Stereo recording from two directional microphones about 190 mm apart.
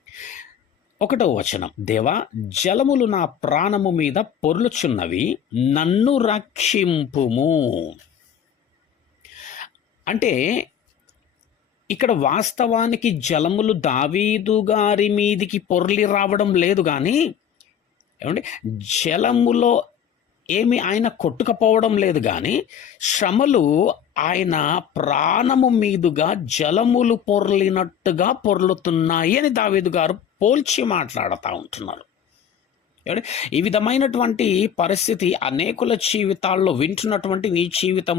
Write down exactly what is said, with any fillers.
ఒకటో వచనం, దేవా జలములు నా ప్రాణము మీద పొర్లుచున్నవి, నన్ను రక్షింపుము. అంటే ఇక్కడ వాస్తవానికి జలములు దావీదు గారి మీదికి పొర్లి రావడం లేదు, కానీ ఏమంటే జలములో ఏమి ఆయన కొట్టుకపోవడం లేదు, కానీ శ్రమలు ఆయన ప్రాణము మీదుగా జలములు పొర్లినట్టుగా పొర్లుతున్నాయి అని దావీదు గారు పోల్చి మాట్లాడుతూ ఉంటున్నారు. ఈ విధమైనటువంటి పరిస్థితి అనేకుల జీవితాల్లో వింటున్నటువంటి నీ జీవితం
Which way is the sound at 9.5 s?
40° left (ahead or behind).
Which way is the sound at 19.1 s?
40° left (ahead or behind).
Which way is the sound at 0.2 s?
40° left (ahead or behind).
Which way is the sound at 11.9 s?
40° left (ahead or behind).